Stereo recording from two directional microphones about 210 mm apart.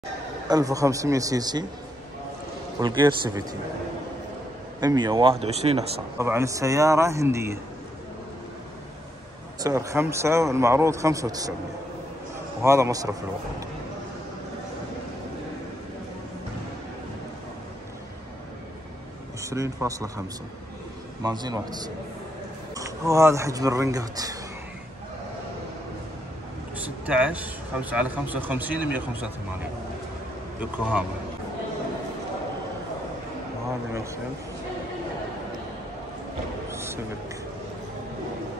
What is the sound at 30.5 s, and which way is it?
A man's voice, 5° right (ahead or behind).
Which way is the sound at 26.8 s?
5° right (ahead or behind).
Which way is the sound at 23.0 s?
15° right (ahead or behind).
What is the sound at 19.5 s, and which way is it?
Speech, 15° right (ahead or behind).